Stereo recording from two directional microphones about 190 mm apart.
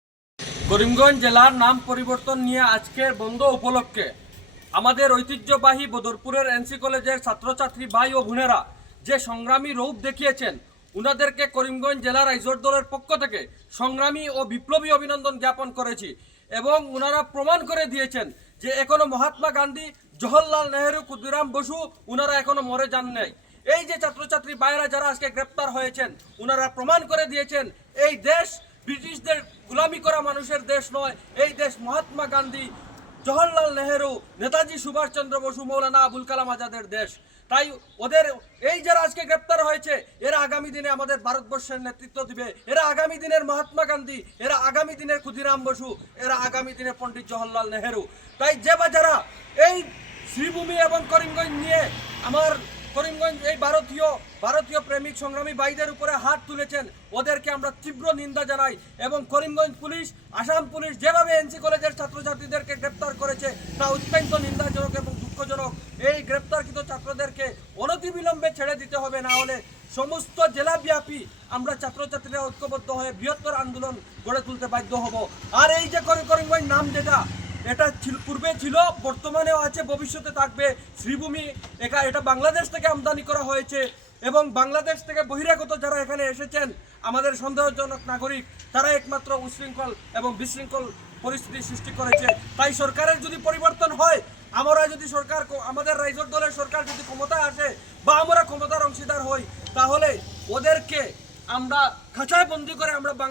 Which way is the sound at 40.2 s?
30° right (ahead or behind).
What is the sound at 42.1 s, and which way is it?
A man's voice, 30° right (ahead or behind).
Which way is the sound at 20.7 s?
30° right (ahead or behind).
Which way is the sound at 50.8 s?
30° right (ahead or behind).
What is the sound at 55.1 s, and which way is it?
A man's voice, 30° right (ahead or behind).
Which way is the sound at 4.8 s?
30° right (ahead or behind).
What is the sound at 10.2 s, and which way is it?
A man's voice, 30° right (ahead or behind).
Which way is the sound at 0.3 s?
65° right (ahead or behind).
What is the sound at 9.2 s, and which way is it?
Speech, 10° right (ahead or behind).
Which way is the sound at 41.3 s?
30° right (ahead or behind).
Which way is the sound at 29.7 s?
30° right (ahead or behind).